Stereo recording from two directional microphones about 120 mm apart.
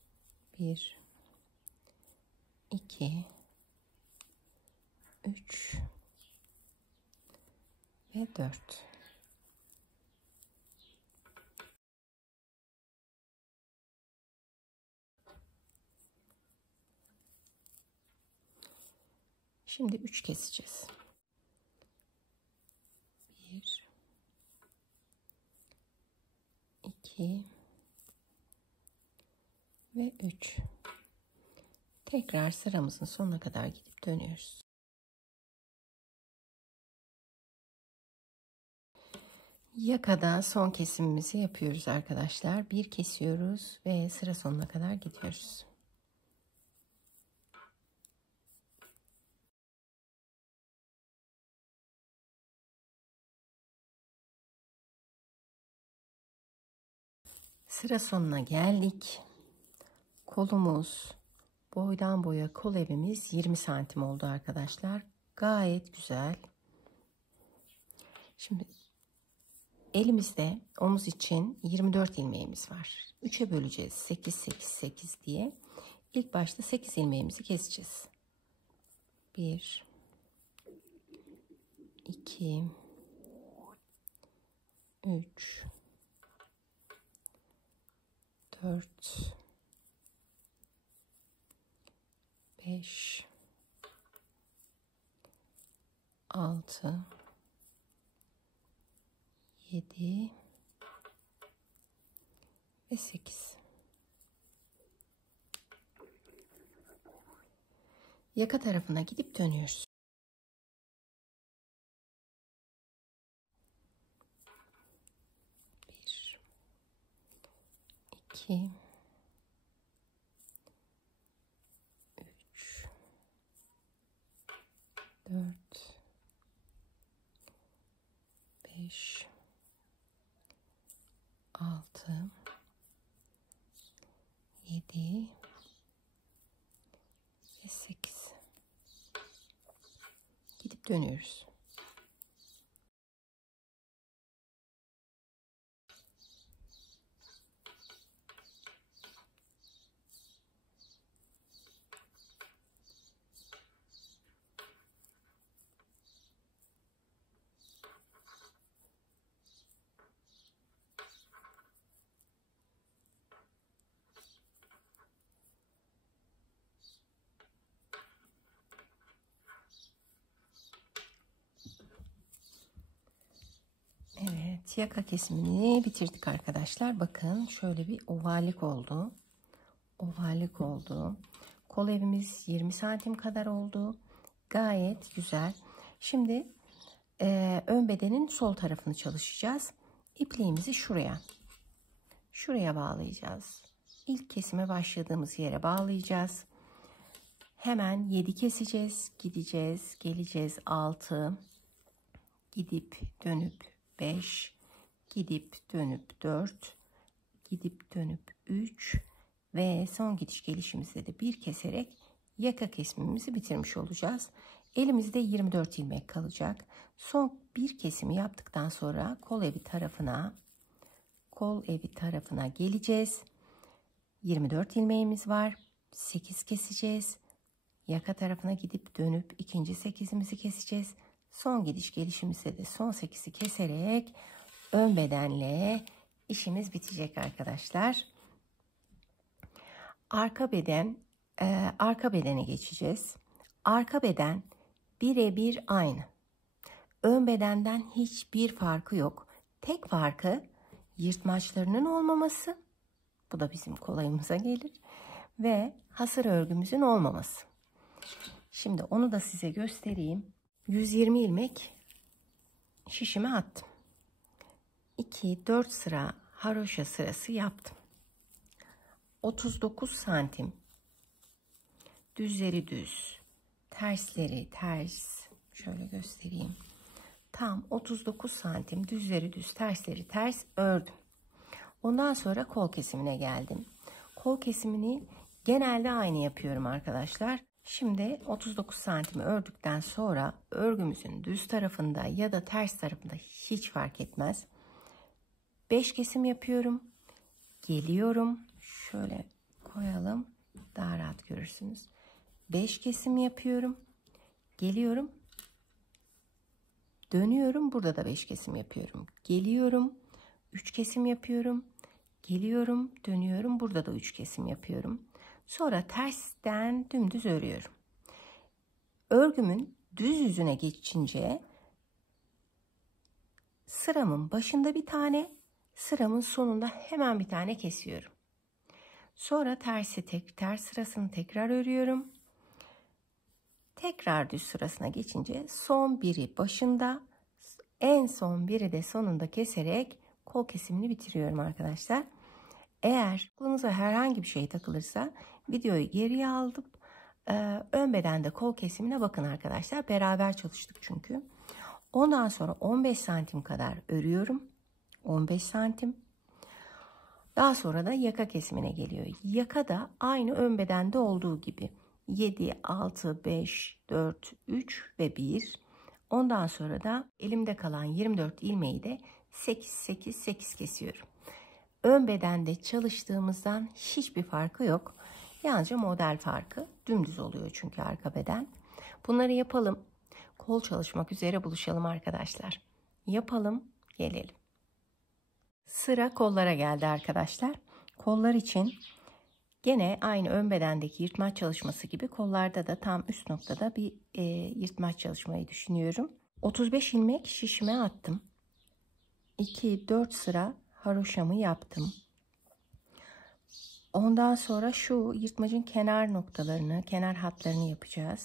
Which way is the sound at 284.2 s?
15° right (ahead or behind).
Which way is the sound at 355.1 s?
35° right (ahead or behind).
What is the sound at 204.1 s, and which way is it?
A woman's voice, 15° right (ahead or behind).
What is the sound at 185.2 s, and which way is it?
Speech, 30° right (ahead or behind).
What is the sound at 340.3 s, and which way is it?
Speech, 20° right (ahead or behind).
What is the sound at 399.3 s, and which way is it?
Speech, 20° right (ahead or behind).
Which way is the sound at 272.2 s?
15° right (ahead or behind).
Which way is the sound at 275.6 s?
30° right (ahead or behind).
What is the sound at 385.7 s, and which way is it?
Speech, 20° right (ahead or behind).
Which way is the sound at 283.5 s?
35° right (ahead or behind).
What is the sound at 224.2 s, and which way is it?
A woman's voice, 20° right (ahead or behind).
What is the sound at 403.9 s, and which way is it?
Speech, 25° right (ahead or behind).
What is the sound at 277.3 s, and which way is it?
A woman's voice, 20° right (ahead or behind).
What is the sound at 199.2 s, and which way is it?
Speech, 25° right (ahead or behind).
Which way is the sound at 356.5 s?
30° right (ahead or behind).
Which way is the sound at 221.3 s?
20° right (ahead or behind).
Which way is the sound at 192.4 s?
20° right (ahead or behind).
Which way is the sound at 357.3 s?
25° right (ahead or behind).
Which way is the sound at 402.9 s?
20° right (ahead or behind).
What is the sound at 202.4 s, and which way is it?
Speech, 15° right (ahead or behind).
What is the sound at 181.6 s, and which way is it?
Speech, 20° right (ahead or behind).